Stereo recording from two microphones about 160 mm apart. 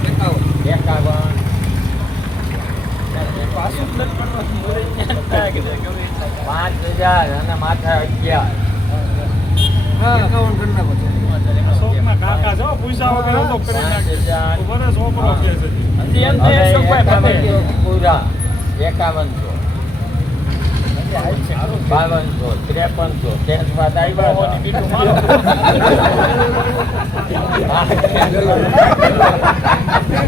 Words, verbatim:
પાંચ હજાર અને માથા અગિયાર કાકા છો પૈસા વગર તો કરી નાખે મને છોકરો કે છે પૂરા એકાવનસો બાવનસો ત્રેપનસો ત્રેસઠ આવ્યા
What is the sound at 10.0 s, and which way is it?
Speech, 25° left (ahead or behind).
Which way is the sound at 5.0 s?
25° left (ahead or behind).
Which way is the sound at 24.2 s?
25° left (ahead or behind).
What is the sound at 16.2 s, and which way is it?
Speech, 30° left (ahead or behind).